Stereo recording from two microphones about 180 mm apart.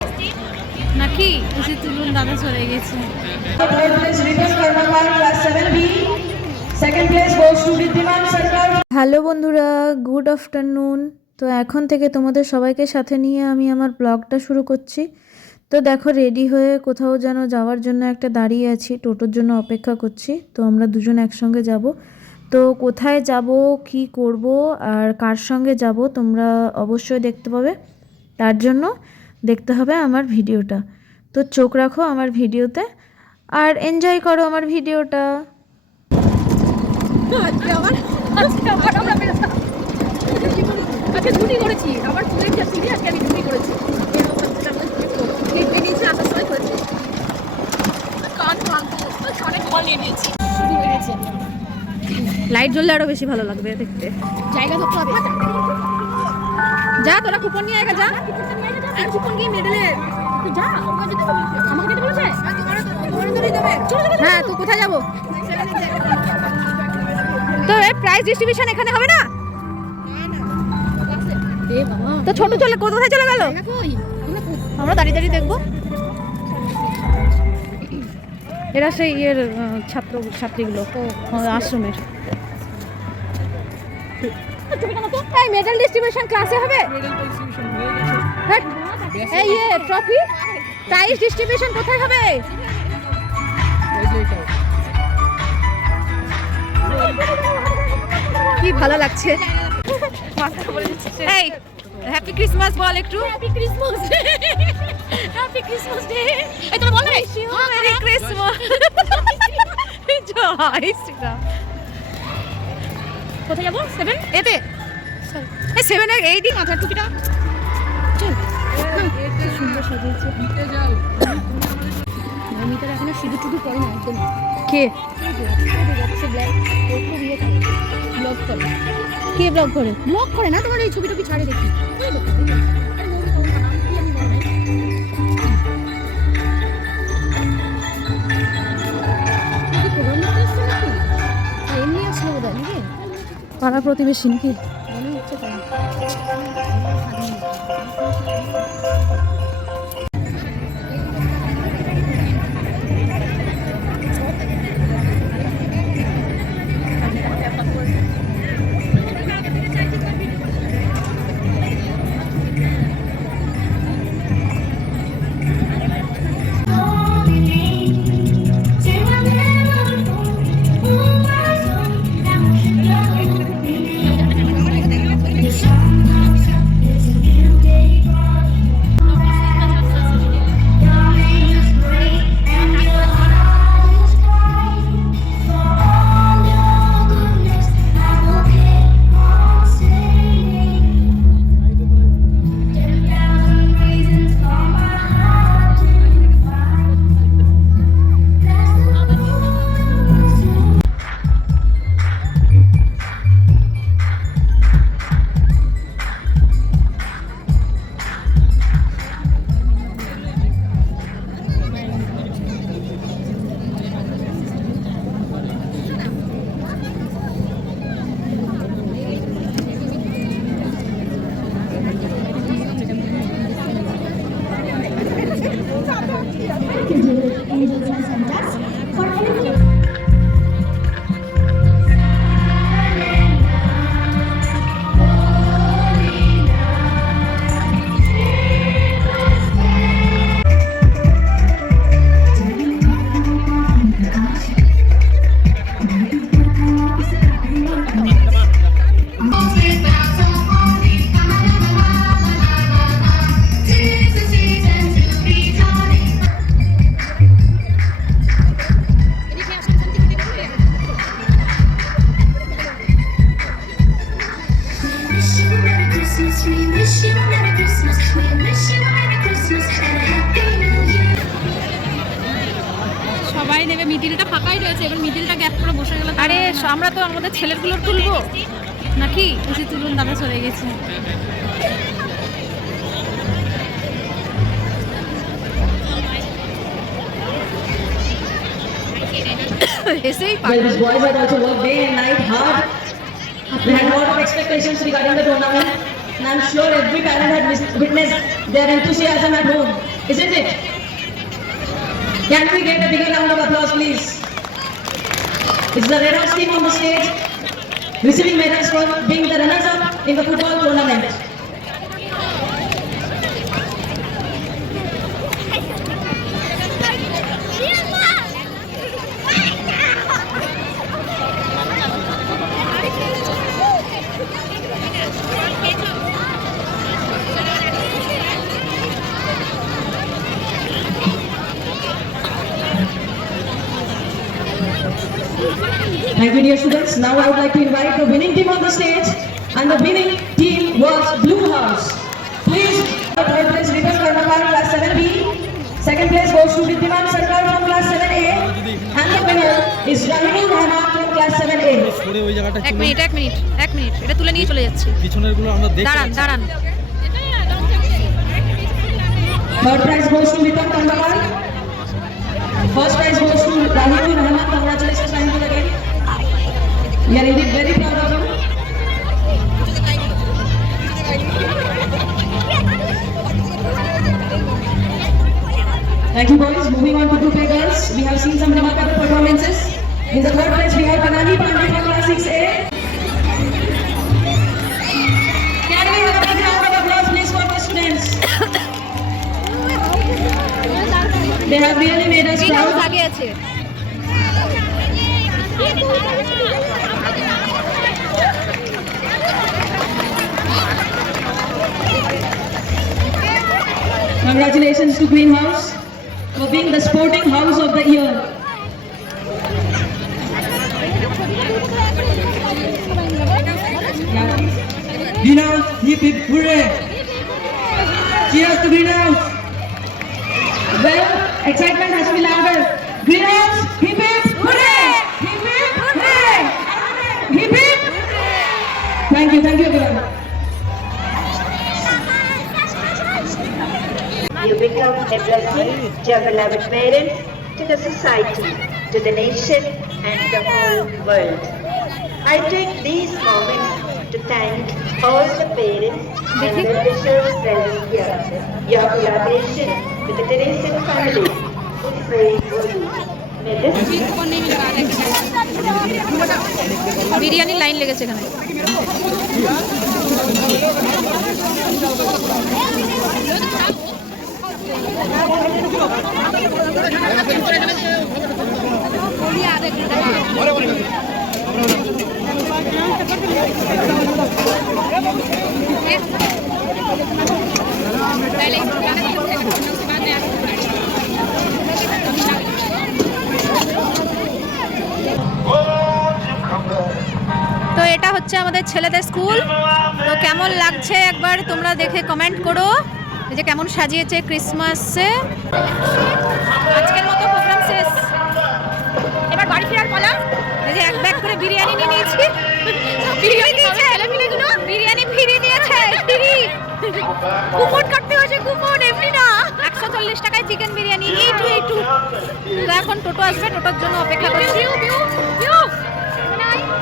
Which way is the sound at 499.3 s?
5° right (ahead or behind).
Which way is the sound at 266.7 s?
90° right.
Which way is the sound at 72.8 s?
10° right (ahead or behind).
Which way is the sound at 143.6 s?
20° left (ahead or behind).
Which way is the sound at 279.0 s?
5° left (ahead or behind).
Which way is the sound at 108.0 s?
10° left (ahead or behind).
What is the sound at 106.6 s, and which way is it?
Speech, 25° right (ahead or behind).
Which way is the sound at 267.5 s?
80° right.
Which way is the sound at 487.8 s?
5° left (ahead or behind).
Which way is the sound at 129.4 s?
30° right (ahead or behind).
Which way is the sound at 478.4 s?
50° right (ahead or behind).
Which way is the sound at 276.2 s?
5° left (ahead or behind).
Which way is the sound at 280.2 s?
20° right (ahead or behind).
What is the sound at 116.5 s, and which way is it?
A woman's voice, 50° right (ahead or behind).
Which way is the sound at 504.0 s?
20° right (ahead or behind).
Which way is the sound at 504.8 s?
5° left (ahead or behind).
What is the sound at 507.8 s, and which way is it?
Speech, 15° right (ahead or behind).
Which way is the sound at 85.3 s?
15° right (ahead or behind).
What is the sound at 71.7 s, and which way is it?
Speech, 65° right (ahead or behind).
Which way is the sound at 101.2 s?
5° left (ahead or behind).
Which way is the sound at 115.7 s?
Centre (ahead or behind).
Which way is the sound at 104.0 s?
60° right (ahead or behind).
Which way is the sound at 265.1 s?
85° right.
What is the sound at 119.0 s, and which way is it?
Music, 60° right (ahead or behind).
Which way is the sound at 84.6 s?
25° right (ahead or behind).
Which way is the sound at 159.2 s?
90° right.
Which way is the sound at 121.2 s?
20° right (ahead or behind).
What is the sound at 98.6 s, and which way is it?
Music, 5° right (ahead or behind).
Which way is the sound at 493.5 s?
5° left (ahead or behind).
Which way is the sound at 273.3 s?
35° right (ahead or behind).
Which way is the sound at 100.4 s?
5° right (ahead or behind).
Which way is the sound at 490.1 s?
Centre (ahead or behind).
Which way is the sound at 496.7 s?
5° left (ahead or behind).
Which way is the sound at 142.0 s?
50° right (ahead or behind).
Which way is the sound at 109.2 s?
5° left (ahead or behind).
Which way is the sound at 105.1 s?
5° right (ahead or behind).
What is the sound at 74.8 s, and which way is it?
Speech, centre (ahead or behind).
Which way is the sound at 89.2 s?
25° right (ahead or behind).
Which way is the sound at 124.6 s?
Centre (ahead or behind).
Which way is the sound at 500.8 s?
10° left (ahead or behind).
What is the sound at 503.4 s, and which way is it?
A woman's voice, 5° left (ahead or behind).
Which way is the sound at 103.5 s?
40° right (ahead or behind).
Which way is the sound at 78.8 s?
5° right (ahead or behind).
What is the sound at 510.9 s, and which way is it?
Speech, 5° left (ahead or behind).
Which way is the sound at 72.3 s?
5° left (ahead or behind).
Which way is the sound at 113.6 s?
30° right (ahead or behind).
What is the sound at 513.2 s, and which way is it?
Speech, 5° left (ahead or behind).